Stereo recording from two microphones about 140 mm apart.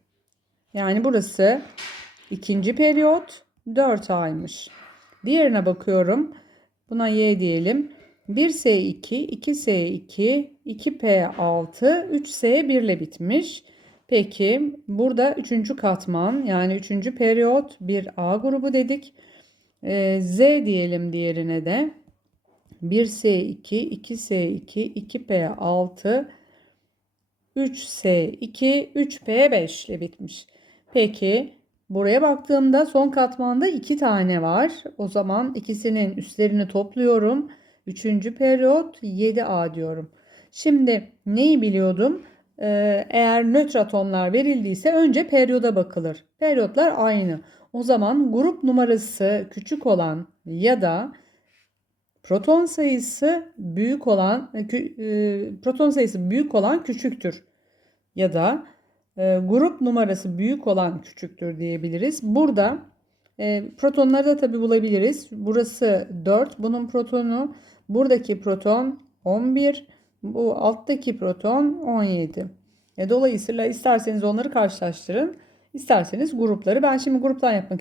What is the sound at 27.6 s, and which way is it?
Speech, 30° right (ahead or behind).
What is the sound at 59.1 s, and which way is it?
Speech, 30° right (ahead or behind).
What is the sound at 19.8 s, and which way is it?
Speech, 35° right (ahead or behind).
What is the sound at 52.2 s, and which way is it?
Speech, 30° right (ahead or behind).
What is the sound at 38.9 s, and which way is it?
Speech, 35° right (ahead or behind).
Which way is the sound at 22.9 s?
35° right (ahead or behind).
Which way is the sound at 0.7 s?
35° right (ahead or behind).